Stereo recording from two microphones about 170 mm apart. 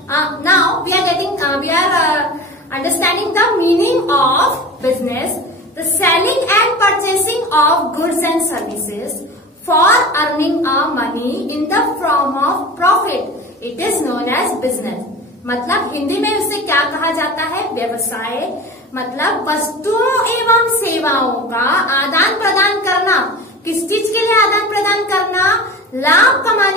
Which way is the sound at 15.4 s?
15° left (ahead or behind).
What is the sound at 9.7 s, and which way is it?
A woman's voice, 15° left (ahead or behind).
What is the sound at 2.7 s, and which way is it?
A woman's voice, 15° left (ahead or behind).